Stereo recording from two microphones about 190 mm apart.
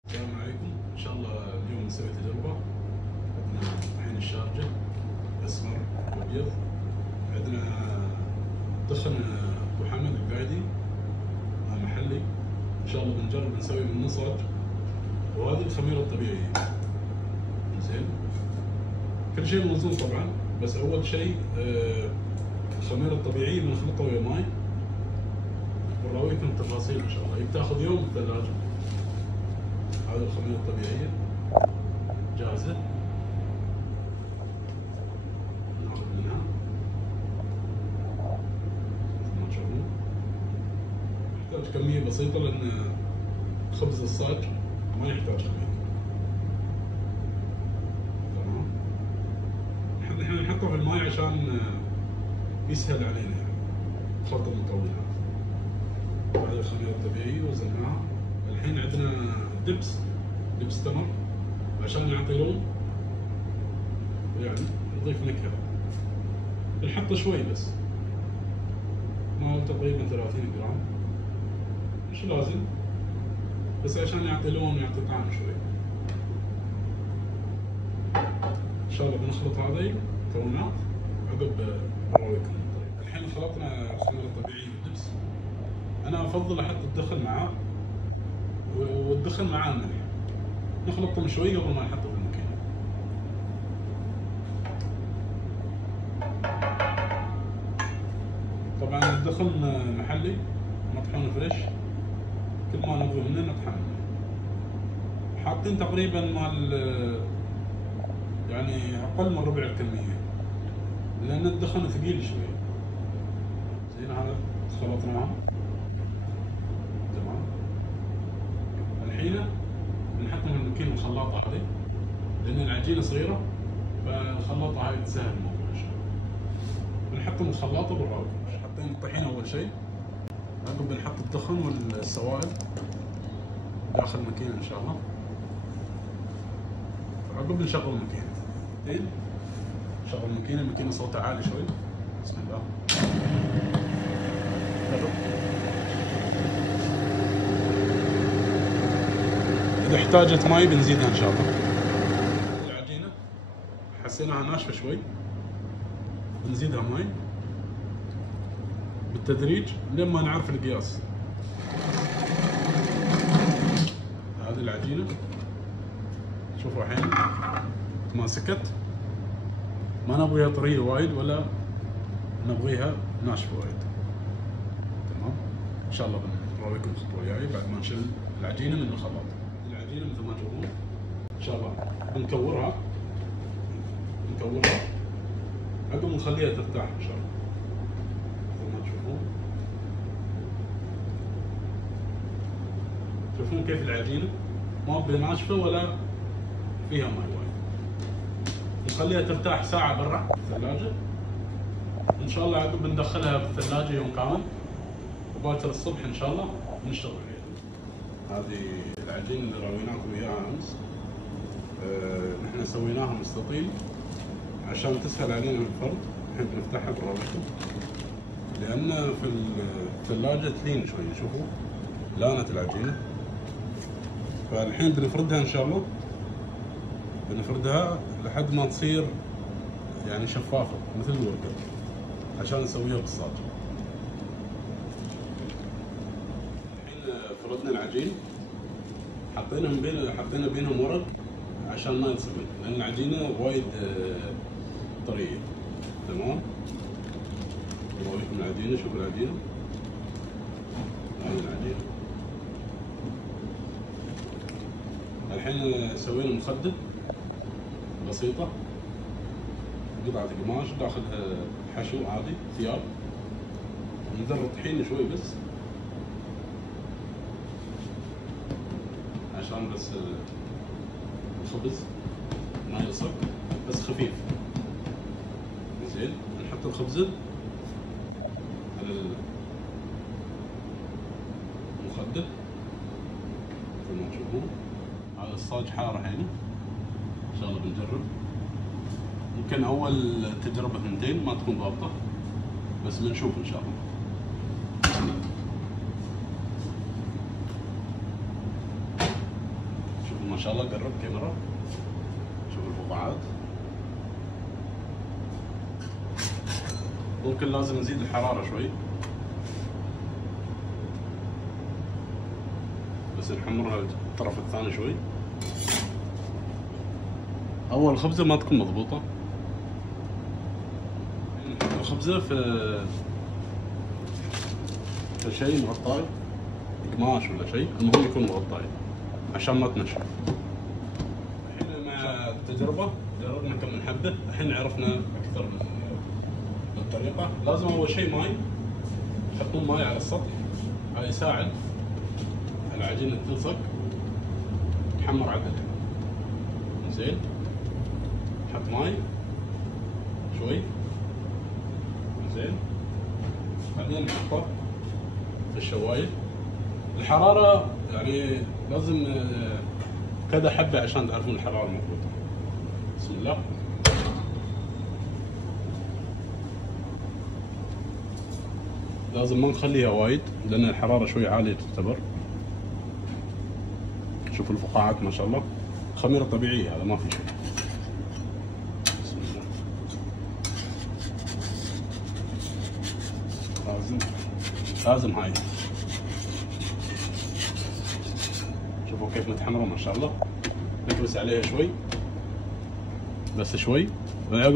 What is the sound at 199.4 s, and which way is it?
A man's voice, 5° right (ahead or behind).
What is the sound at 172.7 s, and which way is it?
A man's voice, 5° right (ahead or behind).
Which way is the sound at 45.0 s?
10° left (ahead or behind).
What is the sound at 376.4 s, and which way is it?
Speech, 5° right (ahead or behind).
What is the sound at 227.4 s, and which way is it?
Speech, 10° left (ahead or behind).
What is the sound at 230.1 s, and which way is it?
Speech, 10° left (ahead or behind).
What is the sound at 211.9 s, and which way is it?
Speech, 10° left (ahead or behind).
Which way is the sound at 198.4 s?
5° right (ahead or behind).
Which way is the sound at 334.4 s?
30° left (ahead or behind).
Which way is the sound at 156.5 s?
20° right (ahead or behind).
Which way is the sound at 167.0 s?
20° right (ahead or behind).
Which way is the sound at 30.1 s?
5° right (ahead or behind).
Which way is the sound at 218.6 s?
10° left (ahead or behind).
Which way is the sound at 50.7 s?
10° left (ahead or behind).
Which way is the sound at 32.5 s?
5° right (ahead or behind).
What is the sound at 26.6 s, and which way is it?
A man's voice, 5° right (ahead or behind).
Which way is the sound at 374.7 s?
30° left (ahead or behind).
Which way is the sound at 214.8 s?
10° left (ahead or behind).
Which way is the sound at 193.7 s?
5° right (ahead or behind).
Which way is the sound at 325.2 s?
5° right (ahead or behind).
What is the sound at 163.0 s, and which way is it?
Pump, 5° right (ahead or behind).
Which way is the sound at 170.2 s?
5° right (ahead or behind).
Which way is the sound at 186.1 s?
5° right (ahead or behind).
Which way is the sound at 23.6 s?
5° right (ahead or behind).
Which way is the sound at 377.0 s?
5° right (ahead or behind).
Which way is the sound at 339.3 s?
30° left (ahead or behind).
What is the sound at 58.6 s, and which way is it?
Speech, 10° left (ahead or behind).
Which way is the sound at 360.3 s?
30° left (ahead or behind).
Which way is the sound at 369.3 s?
30° left (ahead or behind).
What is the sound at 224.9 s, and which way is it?
Speech, 15° left (ahead or behind).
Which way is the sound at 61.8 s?
10° left (ahead or behind).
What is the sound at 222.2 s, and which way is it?
Speech, 10° left (ahead or behind).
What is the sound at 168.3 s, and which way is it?
A man's voice, 5° right (ahead or behind).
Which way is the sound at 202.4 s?
5° right (ahead or behind).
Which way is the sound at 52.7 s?
10° left (ahead or behind).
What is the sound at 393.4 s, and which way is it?
Speech, 5° right (ahead or behind).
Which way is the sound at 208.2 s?
10° left (ahead or behind).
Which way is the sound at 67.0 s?
5° right (ahead or behind).